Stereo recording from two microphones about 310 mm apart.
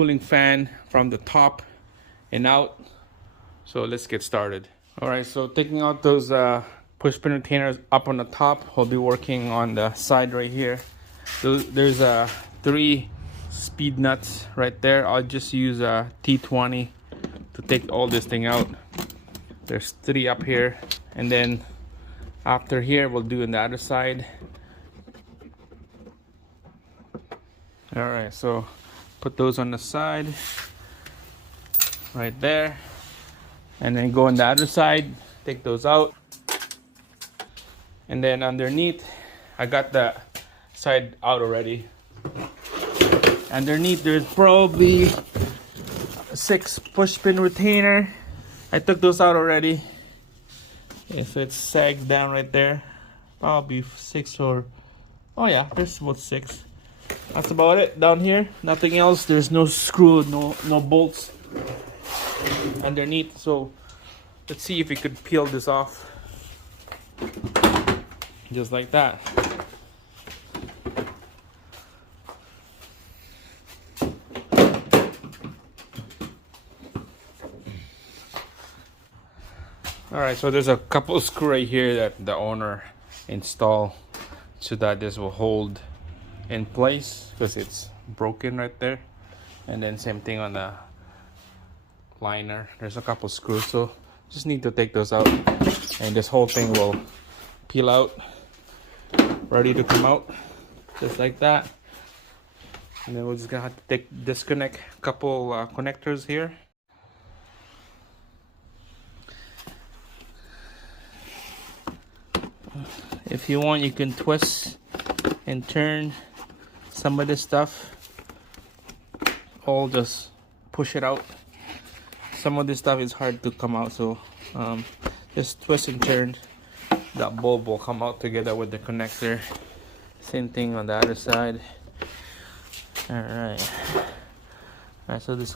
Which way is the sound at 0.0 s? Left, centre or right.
Right.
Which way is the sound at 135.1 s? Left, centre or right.
Centre.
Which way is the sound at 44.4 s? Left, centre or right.
Right.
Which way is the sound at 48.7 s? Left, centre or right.
Centre.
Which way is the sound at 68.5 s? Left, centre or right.
Left.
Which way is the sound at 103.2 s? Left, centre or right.
Centre.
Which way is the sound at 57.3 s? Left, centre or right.
Centre.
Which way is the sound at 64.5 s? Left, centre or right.
Centre.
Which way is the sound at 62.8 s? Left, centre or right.
Right.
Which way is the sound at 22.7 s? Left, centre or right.
Centre.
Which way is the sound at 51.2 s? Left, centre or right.
Centre.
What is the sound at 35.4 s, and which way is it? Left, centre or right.
Speech, centre.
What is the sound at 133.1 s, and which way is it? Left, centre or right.
Speech, centre.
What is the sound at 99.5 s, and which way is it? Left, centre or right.
Speech, right.